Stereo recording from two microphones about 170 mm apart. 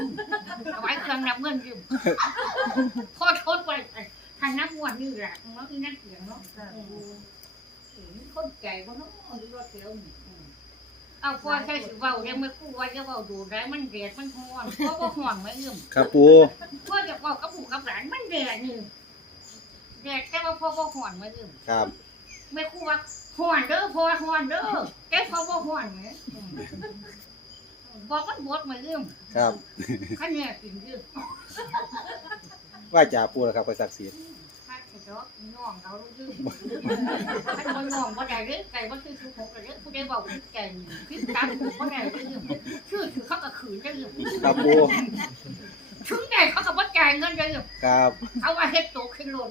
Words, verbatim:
เอาไว้เครื่องนับเงินอยู่พ่อชดไปทางนับงวดนี่แหละมันคือนั่นเสียงเนาะคนใจเพราะน้องดูรถเสียวเอาพ่อใช้สิเบายังไม่คู่ว่าจะเบาดูได้มันแดดมันห่อนเพราะว่าห่อนไม่ยืมครับปูพ่อจะเบากับปู่กับหลานมันแดดนี่แดดแค่ว่าพ่อว่าห่อนไม่ยืมครับไม่คู่ว่าห่อนเด้อพ่อห่อนเด้อแกพ่อว่าห่อนไหมบอกกันบดไม่ยืมครับข้าเนี่ยกินยืมว่าจ่าปูแล้วครับไปศักดิ์สิทธิ์ข้าเฉยๆน้องเขาลูกยืมข้าคนน้องก็ได้เรื่องไก่ก็คือคือผมแต่เรื่องผู้ใดบอกคือไก่คือตามผมก็ได้เรื่องคือคือเขาก็ขืนได้เรื่องครับปูถึงไงเขาก็ว่าจ่ายเงินได้เรื่องครับเอาว่าเฮ็ดโตขึ้นลง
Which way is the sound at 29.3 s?
50° left (ahead or behind).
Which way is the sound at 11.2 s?
5° right (ahead or behind).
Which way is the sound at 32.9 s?
50° left (ahead or behind).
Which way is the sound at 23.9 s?
5° right (ahead or behind).